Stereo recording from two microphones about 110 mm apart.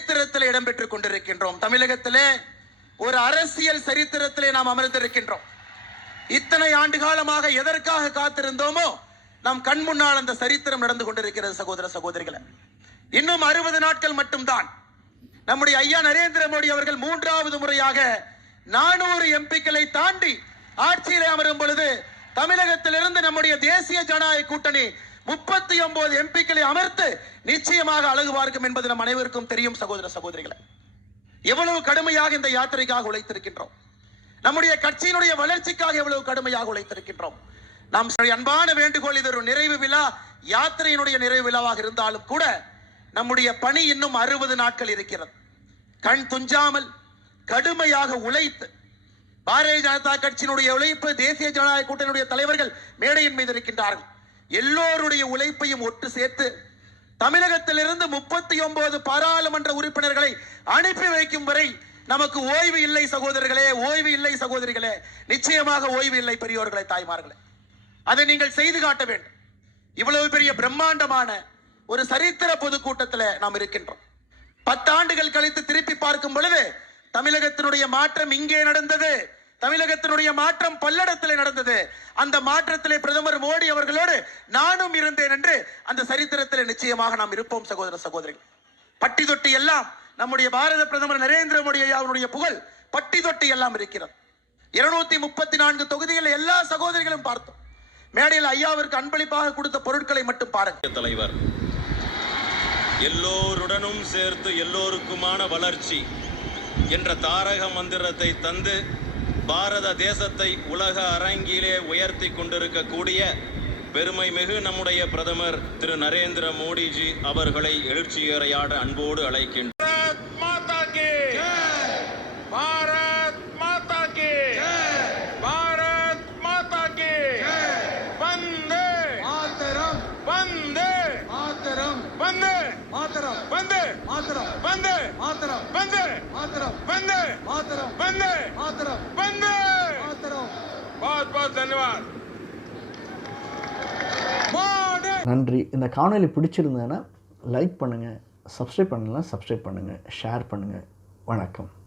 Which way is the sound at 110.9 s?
50° left (ahead or behind).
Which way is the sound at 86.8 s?
30° left (ahead or behind).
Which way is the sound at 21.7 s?
40° left (ahead or behind).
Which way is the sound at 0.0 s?
40° left (ahead or behind).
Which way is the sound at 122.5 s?
45° left (ahead or behind).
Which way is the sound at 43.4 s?
35° left (ahead or behind).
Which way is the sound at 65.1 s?
35° left (ahead or behind).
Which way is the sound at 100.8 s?
50° left (ahead or behind).